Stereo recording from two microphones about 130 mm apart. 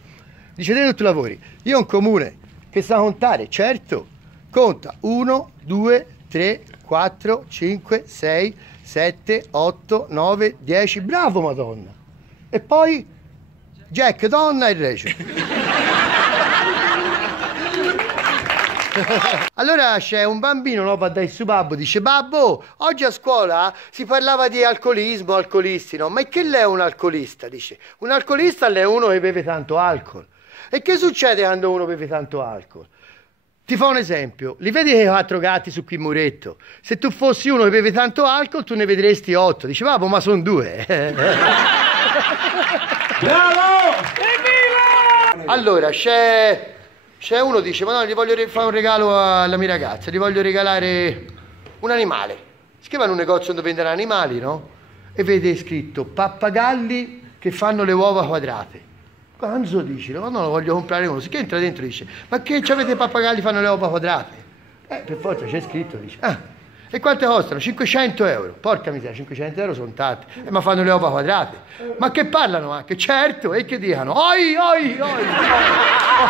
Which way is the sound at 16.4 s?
20° right (ahead or behind).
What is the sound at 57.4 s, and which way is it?
A woman's voice, centre (ahead or behind).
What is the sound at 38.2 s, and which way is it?
Speech, 15° right (ahead or behind).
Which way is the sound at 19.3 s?
25° right (ahead or behind).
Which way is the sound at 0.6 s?
10° right (ahead or behind).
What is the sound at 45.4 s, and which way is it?
A man's voice, 15° right (ahead or behind).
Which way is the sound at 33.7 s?
20° right (ahead or behind).